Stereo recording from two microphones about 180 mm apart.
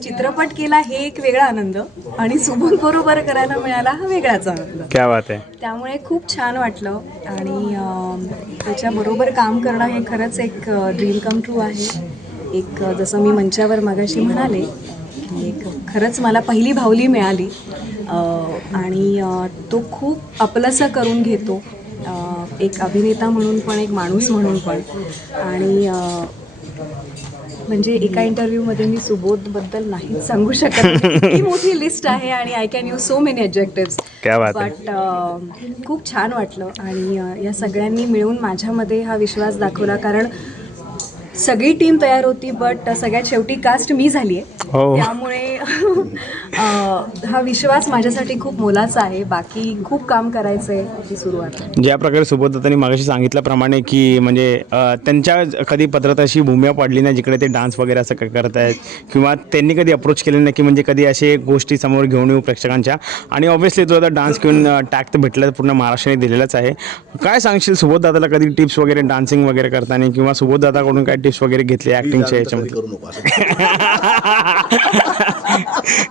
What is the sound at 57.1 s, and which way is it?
A man's voice, 60° right (ahead or behind).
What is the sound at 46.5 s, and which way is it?
A woman's voice, 5° right (ahead or behind).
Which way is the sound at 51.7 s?
45° right (ahead or behind).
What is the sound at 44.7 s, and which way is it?
A woman's voice, centre (ahead or behind).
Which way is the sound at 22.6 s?
Centre (ahead or behind).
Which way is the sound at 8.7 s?
Centre (ahead or behind).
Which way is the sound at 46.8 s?
10° left (ahead or behind).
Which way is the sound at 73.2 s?
40° right (ahead or behind).